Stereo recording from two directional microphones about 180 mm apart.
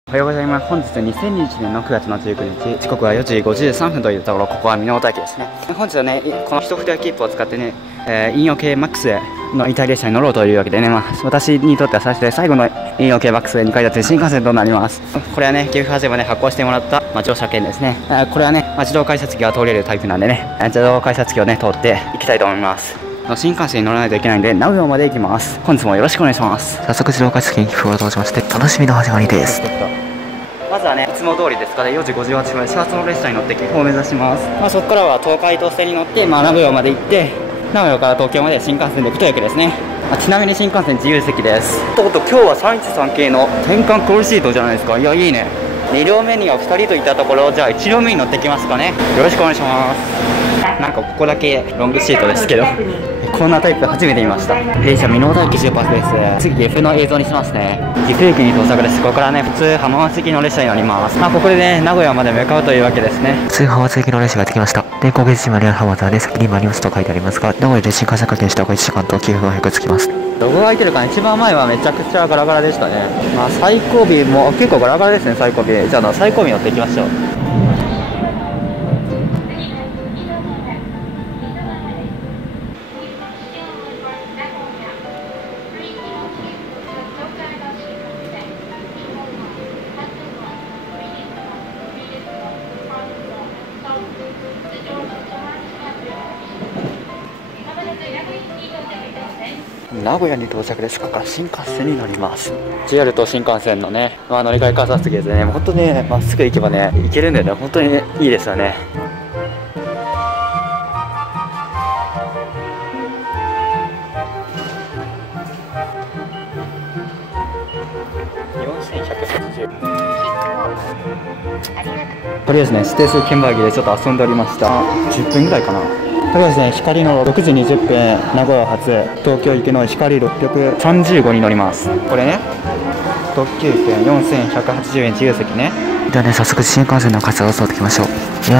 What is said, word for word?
おはようございます。本日にせんにじゅういちねんのくがつのじゅうくにち、時刻はよじごじゅうさんぷんというところ、ここは美濃太駅ですね。本日はね、この一筆切符を使ってね、えー、引用系マックスのイタリ列車に乗ろうというわけでね、まあ、私にとっては最初で最後の引用系マックスにかい建て新幹線となります。これはね、岐阜発まで発行してもらった、まあ、乗車券ですね。これはね、まあ、自動改札機が通れるタイプなんでね、自動改札機をね、通っていきたいと思います。新幹線に乗らないといけないんで、名古屋まで行きます。本日もよろしくお願いします。早速自動改札機に切符を通しまして、楽しみの始まりです。まずはね、いつも通りですかね、よじごじゅうはっぷんまで始発の列車に乗って岐阜を目指します。まあ、そこからは東海道線に乗って、まあ、名古屋まで行って、名古屋から東京まで新幹線で行くというわけですね。あ、ちなみに新幹線自由席です。とこと今日はさんいちさん系の転換クオリシートじゃないですか。いや、いいね。に両目にはふたりといったところ、じゃあいち両目に乗ってきますかね。よろしくお願いします。なんかここだけロングシートですけど、こんなタイプ初めて見ました。電車美濃太駅出発です。次岐阜の映像にしますね。岐阜駅に到着です。ここからね、普通浜松行きの列車に乗ります。まあここでね、名古屋まで向かうというわけですね。普通浜松行きの列車ができました。電光掲示板にある浜松はね、先に参りますと書いてありますが、名古屋で新幹線加減した方がいちじかんときゅうふん早く着きます。どこが空いてるかね、一番前はめちゃくちゃガラガラでしたね。まあ最後尾も結構ガラガラですね、最後尾。じゃあ最後尾乗っていきましょう。名古屋に到着です。ここから新幹線に乗ります。ジェイアール と新幹線のね、まあ、乗り換え観察機でね、本当にね、まっすぐ行けばね、行けるんでね、本当に、ね、いいですよね。よんせんひゃくはちじゅう。とりあえずね、指定数券売機でちょっと遊んでおりました。じゅっぷんぐらいかな。とりあえずね、光のろくじにじゅっぷん、名古屋発東京行きの光ろっぴゃくさんじゅうごに乗ります。これね、特急券よんせんひゃくはちじゅうえん自由席ね。ではね、早速新幹線の数を取っていきましょう。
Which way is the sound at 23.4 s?
Centre (ahead or behind).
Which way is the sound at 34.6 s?
35° left (ahead or behind).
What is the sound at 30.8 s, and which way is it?
Speech, 15° left (ahead or behind).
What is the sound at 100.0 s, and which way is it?
Speech, 20° left (ahead or behind).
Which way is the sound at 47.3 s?
5° right (ahead or behind).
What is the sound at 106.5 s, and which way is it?
Speech, 20° left (ahead or behind).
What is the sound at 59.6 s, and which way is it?
Speech, 10° right (ahead or behind).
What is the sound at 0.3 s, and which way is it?
Speech, 5° left (ahead or behind).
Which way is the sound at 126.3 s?
20° left (ahead or behind).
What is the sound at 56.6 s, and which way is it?
Speech, 25° left (ahead or behind).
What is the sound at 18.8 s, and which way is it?
Speech, centre (ahead or behind).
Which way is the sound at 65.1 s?
Centre (ahead or behind).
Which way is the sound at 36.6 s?
35° left (ahead or behind).